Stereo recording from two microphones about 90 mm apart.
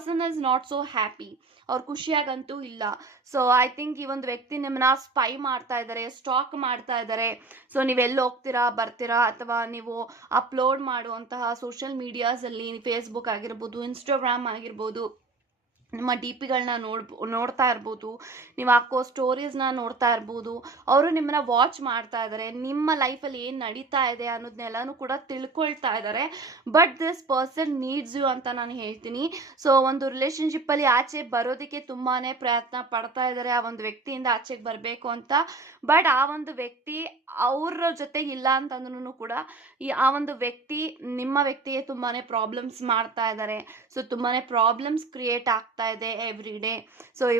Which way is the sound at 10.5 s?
60° right (ahead or behind).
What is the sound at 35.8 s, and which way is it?
A woman's voice, 25° right (ahead or behind).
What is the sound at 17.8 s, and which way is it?
Speech, 50° right (ahead or behind).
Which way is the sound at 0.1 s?
90° right.